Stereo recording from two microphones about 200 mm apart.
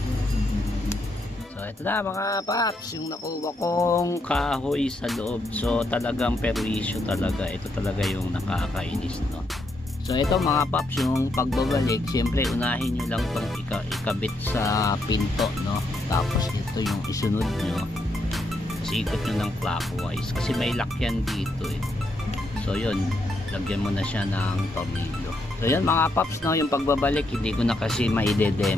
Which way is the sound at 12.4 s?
5° left (ahead or behind).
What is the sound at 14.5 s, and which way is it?
Speech, 15° left (ahead or behind).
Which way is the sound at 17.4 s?
Centre (ahead or behind).